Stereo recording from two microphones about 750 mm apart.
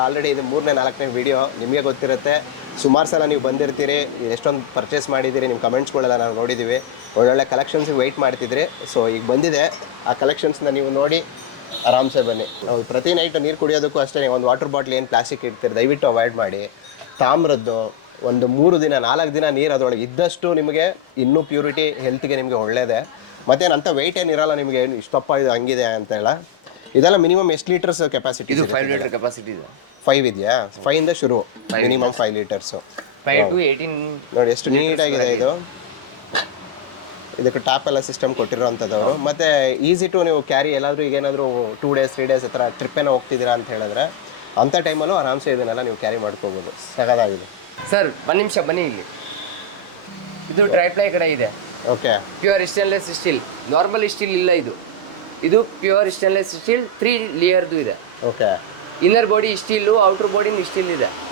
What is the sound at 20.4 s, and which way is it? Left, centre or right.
Speech, left.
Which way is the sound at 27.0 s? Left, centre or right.
Left.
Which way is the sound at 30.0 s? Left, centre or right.
Left.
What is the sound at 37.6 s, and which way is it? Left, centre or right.
Speech, left.